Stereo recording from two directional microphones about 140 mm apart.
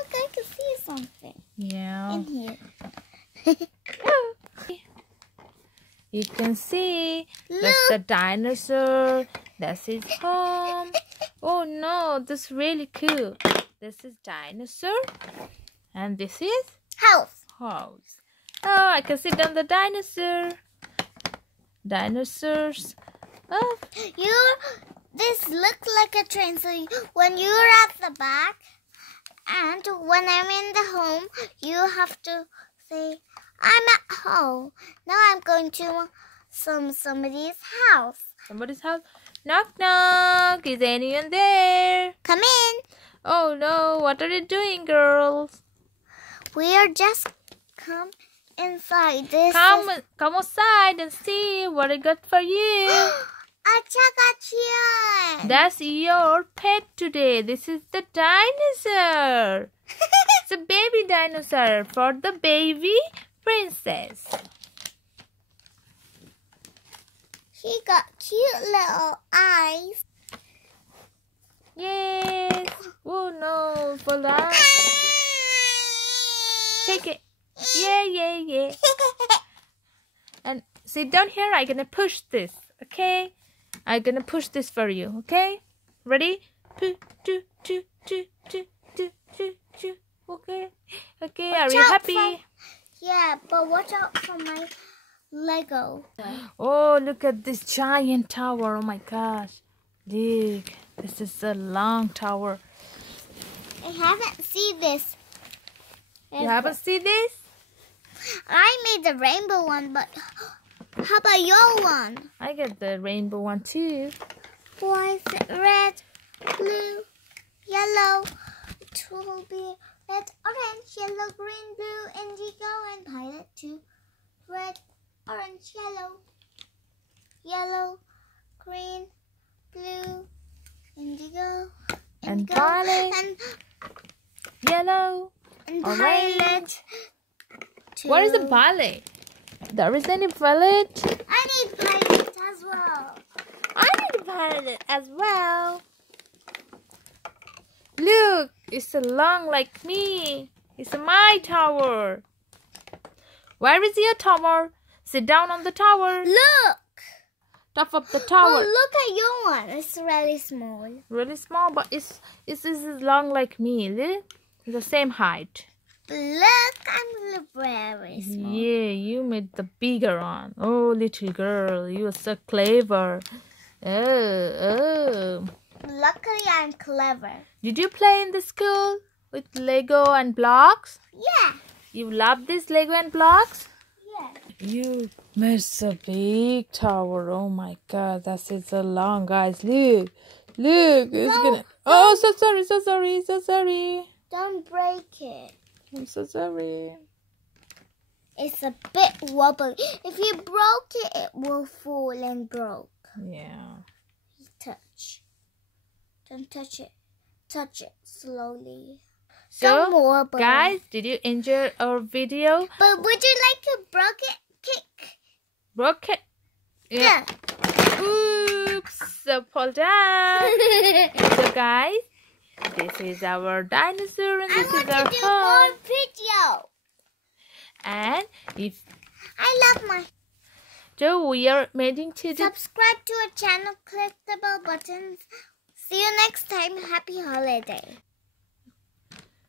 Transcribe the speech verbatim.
Look, I can see something. Yeah. In here. You can see. Look. That's the dinosaur. That's his home. Oh no, this is really cool. This is dinosaur. And this is? House. House. Oh, I can sit on the dinosaur. Dinosaurs. Oh. You, this looks like a train. So you, when you're at the back, and when I'm in the home, you have to say, I'm at home. Now I'm going to some somebody's house. Somebody's house? Knock, knock. Is anyone there? Come in. Oh no, what are you doing, girls? We are just come inside. This come, is... come outside and see what I got for you. A chakachian. That's your pet today. This is the dinosaur. It's a baby dinosaur for the baby princess. She got cute little eyes. Yes. Oh no, for that. Take it. Yeah, yeah, yeah. And sit down here. I'm gonna push this. Okay? I'm gonna push this for you. Okay? Ready? Okay. Okay. Are you happy? From, yeah, but watch out for my Lego. Oh, look at this giant tower. Oh my gosh. Look. This is a long tower. I haven't seen this. You haven't seen this? I made the rainbow one, but how about your one? I get the rainbow one too. Why is it red, blue, yellow? It will be red, orange, yellow, green, blue, indigo, and violet too. Red, orange, yellow, yellow, green, blue, indigo, indigo and violet, and yellow, and violet. Where is the violet? There is any violet? I need violet as well. I need violet as well. Look, it's a long like me. It's my tower. Where is your tower? Sit down on the tower. Look. Top of the tower. Oh, look at your one. It's really small. Really small, but it's it's, it's long like me. Look, the same height. Look, I'm very small. Yeah, you made the bigger one. Oh, little girl, you are so clever. Oh, oh. Luckily, I'm clever. Did you play in the school with Lego and blocks? Yeah. You love this Lego and blocks? Yeah. You made a big tower. Oh my God, that is so long, guys. Look, look. It's no, gonna. Oh, so sorry, so sorry, so sorry. Don't break it. I'm so sorry. It's a bit wobbly. If you broke it, it will fall and broke. Yeah. Touch. Don't touch it. Touch it slowly. So, more, guys, did you enjoy our video? But would you like a broken kick? Broken? Yeah. Oops. So, fall down. So, guys. This is our dinosaur and this is our home. I want to do more video. And if I love my so we are making to subscribe to our channel, click the bell buttons. See you next time. Happy holiday.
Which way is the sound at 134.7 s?
15° right (ahead or behind).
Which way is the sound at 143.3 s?
20° right (ahead or behind).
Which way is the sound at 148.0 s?
20° right (ahead or behind).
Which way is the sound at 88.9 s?
20° right (ahead or behind).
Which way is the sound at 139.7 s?
30° right (ahead or behind).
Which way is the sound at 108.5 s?
90° left.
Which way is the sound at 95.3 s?
90° left.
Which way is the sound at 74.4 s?
90° left.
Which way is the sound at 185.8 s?
35° right (ahead or behind).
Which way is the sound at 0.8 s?
35° left (ahead or behind).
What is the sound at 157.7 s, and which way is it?
A woman's voice, 30° right (ahead or behind).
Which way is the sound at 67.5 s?
80° left.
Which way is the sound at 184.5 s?
60° right (ahead or behind).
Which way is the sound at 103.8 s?
35° left (ahead or behind).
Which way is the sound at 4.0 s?
10° right (ahead or behind).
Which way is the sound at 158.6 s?
40° left (ahead or behind).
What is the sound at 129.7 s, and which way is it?
A child's voice, 75° left (ahead or behind).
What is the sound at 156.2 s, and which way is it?
Babbling, 70° left (ahead or behind).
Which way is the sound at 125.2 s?
25° left (ahead or behind).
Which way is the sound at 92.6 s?
90° left.